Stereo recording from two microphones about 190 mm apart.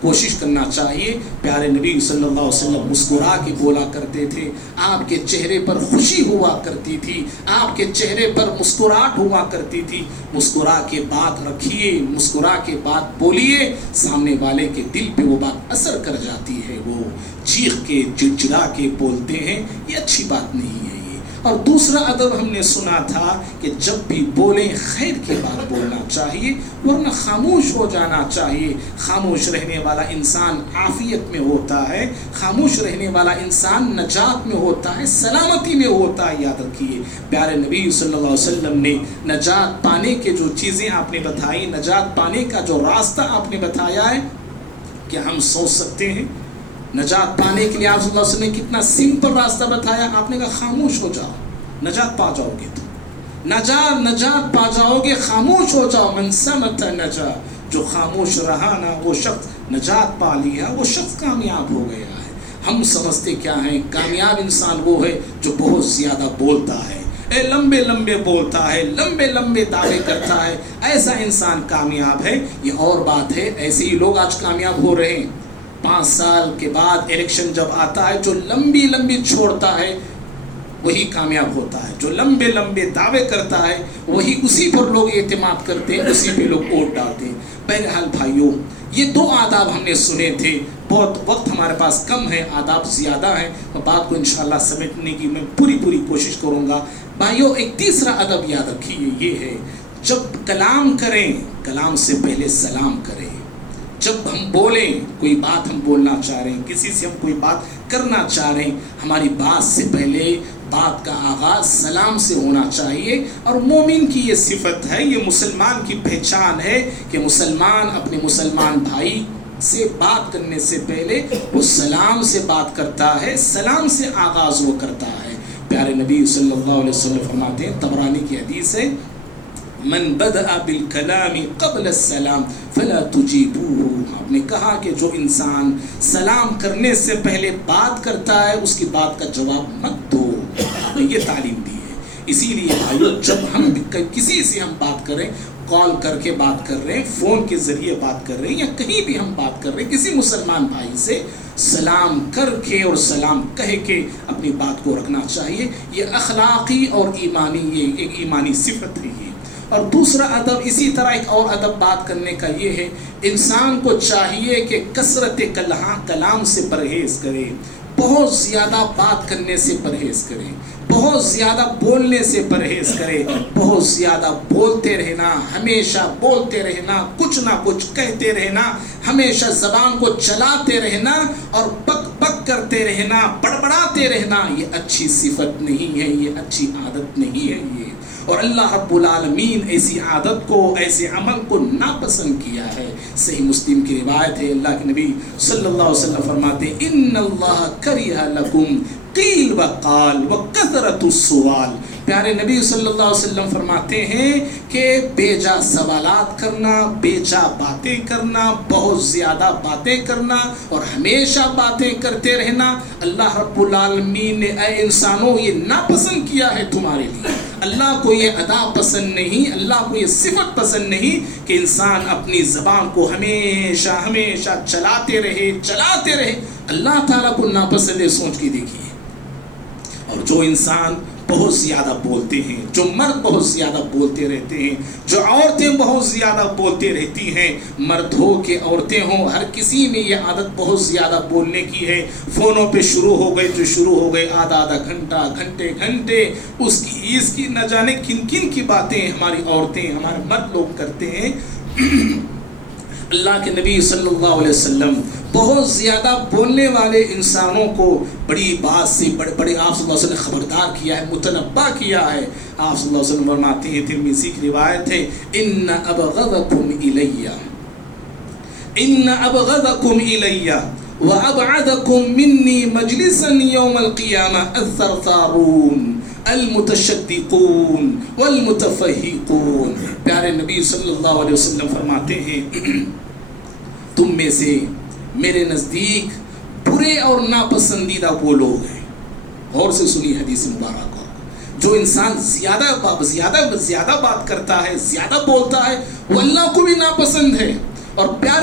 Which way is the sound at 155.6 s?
60° left (ahead or behind).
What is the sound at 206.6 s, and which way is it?
Speech, 60° left (ahead or behind).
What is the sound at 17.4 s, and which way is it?
A man's voice, 60° left (ahead or behind).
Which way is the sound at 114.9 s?
60° left (ahead or behind).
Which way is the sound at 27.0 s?
60° left (ahead or behind).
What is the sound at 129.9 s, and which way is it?
Speech, 60° left (ahead or behind).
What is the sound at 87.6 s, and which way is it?
Speech, 60° left (ahead or behind).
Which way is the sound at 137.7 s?
60° left (ahead or behind).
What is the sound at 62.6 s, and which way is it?
A man's voice, 60° left (ahead or behind).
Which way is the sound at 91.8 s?
60° left (ahead or behind).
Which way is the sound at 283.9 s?
60° left (ahead or behind).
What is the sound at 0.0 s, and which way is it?
A man's voice, 60° left (ahead or behind).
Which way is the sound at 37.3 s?
60° left (ahead or behind).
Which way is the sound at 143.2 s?
60° left (ahead or behind).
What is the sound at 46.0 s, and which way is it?
A man's voice, 60° left (ahead or behind).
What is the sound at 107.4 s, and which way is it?
Speech, 60° left (ahead or behind).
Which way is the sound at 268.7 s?
60° left (ahead or behind).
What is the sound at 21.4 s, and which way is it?
A man's voice, 60° left (ahead or behind).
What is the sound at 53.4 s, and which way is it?
A man's voice, 60° left (ahead or behind).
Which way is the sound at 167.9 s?
60° left (ahead or behind).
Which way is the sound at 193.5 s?
60° left (ahead or behind).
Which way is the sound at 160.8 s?
60° left (ahead or behind).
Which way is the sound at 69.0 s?
60° left (ahead or behind).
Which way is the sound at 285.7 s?
60° left (ahead or behind).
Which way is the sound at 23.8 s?
60° left (ahead or behind).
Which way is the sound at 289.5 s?
65° left (ahead or behind).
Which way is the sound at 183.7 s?
60° left (ahead or behind).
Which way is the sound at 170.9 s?
60° left (ahead or behind).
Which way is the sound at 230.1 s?
60° left (ahead or behind).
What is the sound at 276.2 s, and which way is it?
A man's voice, 60° left (ahead or behind).